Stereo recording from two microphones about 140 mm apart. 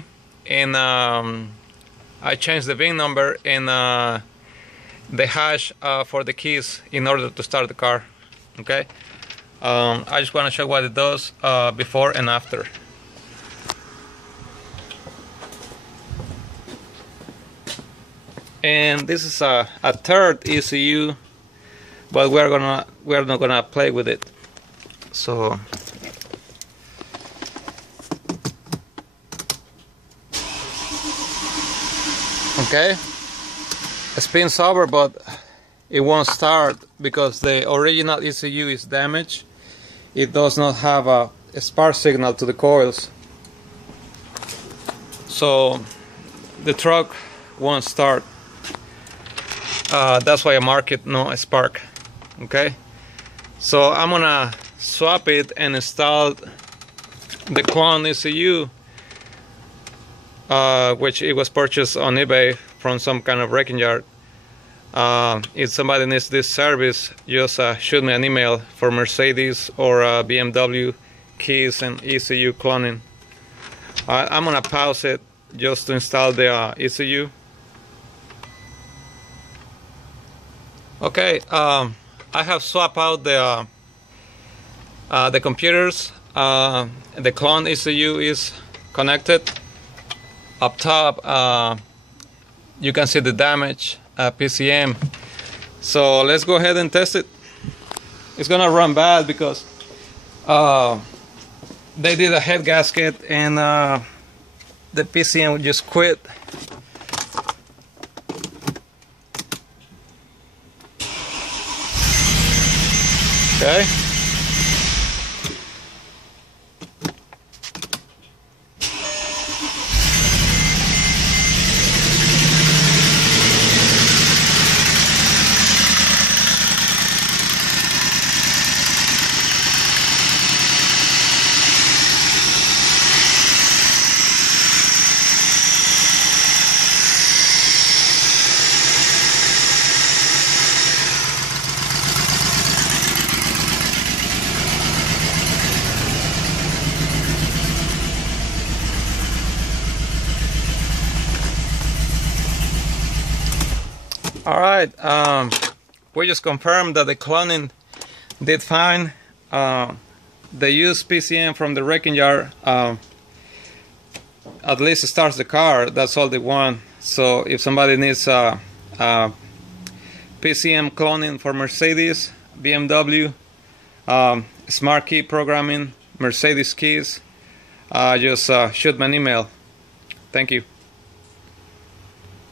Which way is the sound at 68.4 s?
Centre (ahead or behind).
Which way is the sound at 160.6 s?
20° right (ahead or behind).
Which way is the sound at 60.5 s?
5° right (ahead or behind).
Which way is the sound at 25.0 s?
20° right (ahead or behind).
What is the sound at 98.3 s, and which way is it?
A man's voice, centre (ahead or behind).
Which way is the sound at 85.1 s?
10° right (ahead or behind).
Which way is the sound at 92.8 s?
5° right (ahead or behind).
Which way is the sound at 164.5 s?
20° right (ahead or behind).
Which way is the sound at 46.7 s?
Centre (ahead or behind).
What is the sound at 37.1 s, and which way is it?
A man's voice, 40° right (ahead or behind).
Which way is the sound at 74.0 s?
15° right (ahead or behind).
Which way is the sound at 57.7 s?
Centre (ahead or behind).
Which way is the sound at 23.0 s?
5° right (ahead or behind).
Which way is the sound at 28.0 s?
5° left (ahead or behind).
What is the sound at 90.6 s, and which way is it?
Speech, centre (ahead or behind).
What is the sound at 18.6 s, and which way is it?
Speech, centre (ahead or behind).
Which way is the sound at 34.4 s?
10° right (ahead or behind).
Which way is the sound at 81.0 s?
5° right (ahead or behind).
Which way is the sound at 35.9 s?
25° right (ahead or behind).